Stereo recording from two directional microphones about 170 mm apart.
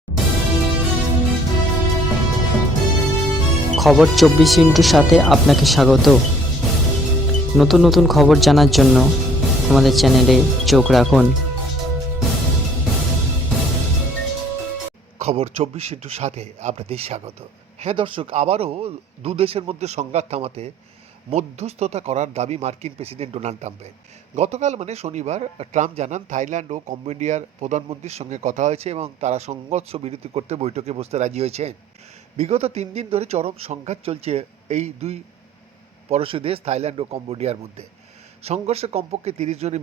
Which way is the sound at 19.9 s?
40° right (ahead or behind).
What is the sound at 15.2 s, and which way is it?
A man's voice, 35° right (ahead or behind).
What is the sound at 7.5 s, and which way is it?
Speech, centre (ahead or behind).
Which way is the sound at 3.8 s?
Centre (ahead or behind).